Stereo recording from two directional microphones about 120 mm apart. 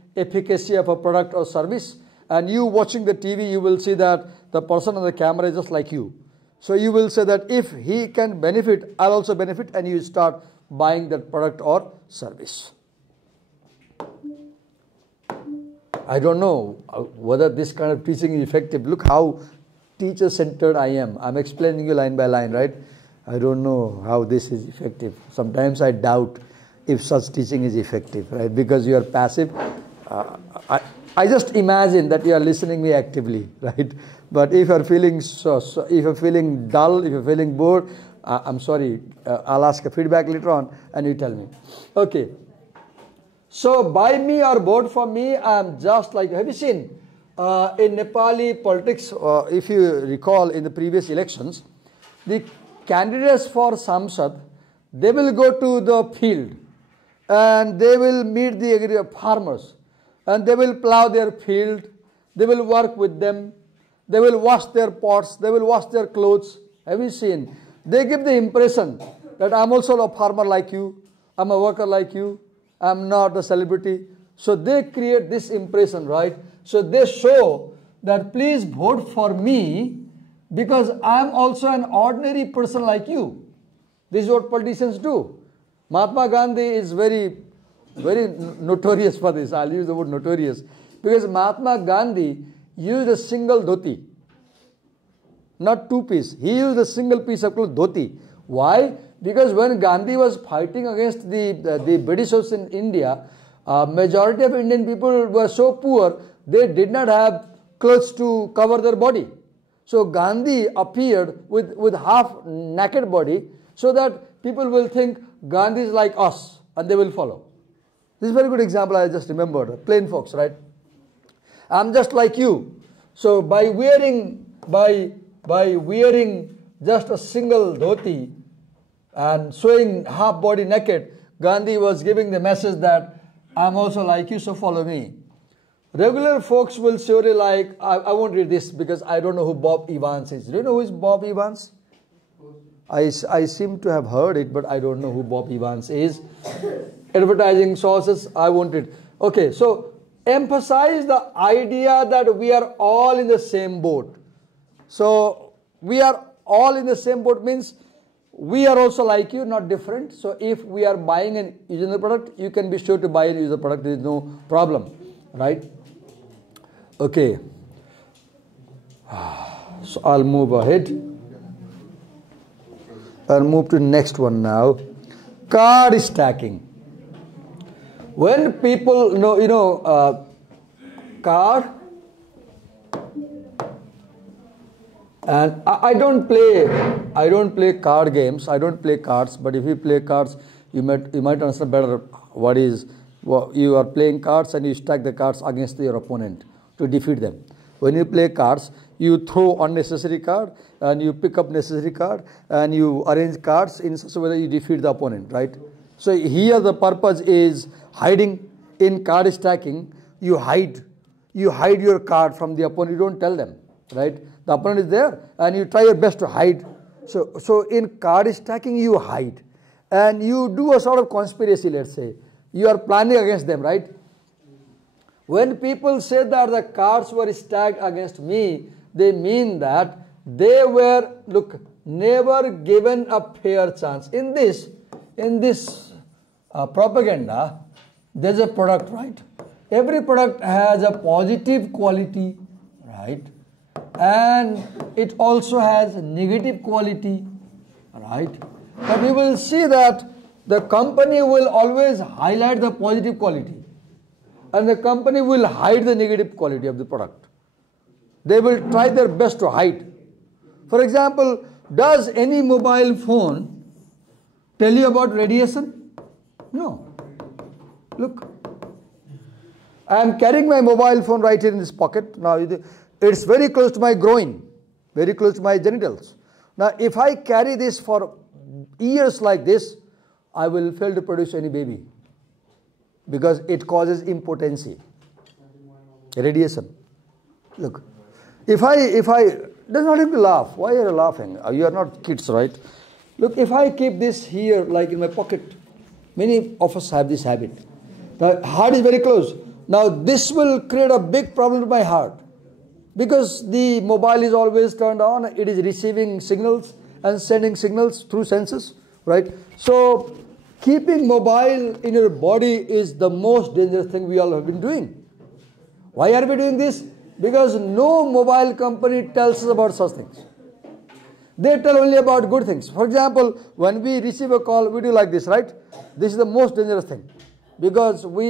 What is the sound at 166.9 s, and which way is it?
A man's voice, 45° right (ahead or behind).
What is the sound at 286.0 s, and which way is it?
A man's voice, 40° right (ahead or behind).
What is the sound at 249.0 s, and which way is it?
A man's voice, 55° right (ahead or behind).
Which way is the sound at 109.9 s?
40° right (ahead or behind).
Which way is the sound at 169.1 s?
45° right (ahead or behind).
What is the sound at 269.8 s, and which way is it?
A man's voice, 55° right (ahead or behind).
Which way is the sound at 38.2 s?
45° right (ahead or behind).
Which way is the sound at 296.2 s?
50° right (ahead or behind).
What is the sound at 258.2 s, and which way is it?
A man's voice, 35° right (ahead or behind).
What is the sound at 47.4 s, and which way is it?
Speech, 65° right (ahead or behind).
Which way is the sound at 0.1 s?
50° right (ahead or behind).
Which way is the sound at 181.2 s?
60° right (ahead or behind).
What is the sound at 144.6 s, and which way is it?
A man's voice, 55° right (ahead or behind).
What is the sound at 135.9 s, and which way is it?
A man's voice, 60° right (ahead or behind).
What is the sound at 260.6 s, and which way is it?
A man's voice, 35° right (ahead or behind).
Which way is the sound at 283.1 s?
35° right (ahead or behind).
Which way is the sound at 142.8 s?
35° right (ahead or behind).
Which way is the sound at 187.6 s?
50° right (ahead or behind).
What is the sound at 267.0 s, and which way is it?
Music, 15° right (ahead or behind).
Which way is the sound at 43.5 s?
60° right (ahead or behind).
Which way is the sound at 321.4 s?
55° right (ahead or behind).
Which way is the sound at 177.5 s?
55° right (ahead or behind).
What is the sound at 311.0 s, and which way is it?
A man's voice, 60° right (ahead or behind).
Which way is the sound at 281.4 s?
40° right (ahead or behind).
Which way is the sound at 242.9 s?
55° right (ahead or behind).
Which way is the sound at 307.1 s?
45° right (ahead or behind).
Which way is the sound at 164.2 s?
45° right (ahead or behind).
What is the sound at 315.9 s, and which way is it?
A man's voice, 55° right (ahead or behind).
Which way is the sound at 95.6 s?
45° right (ahead or behind).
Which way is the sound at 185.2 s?
70° right (ahead or behind).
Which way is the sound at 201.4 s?
30° right (ahead or behind).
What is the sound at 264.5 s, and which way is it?
A man's voice, 60° right (ahead or behind).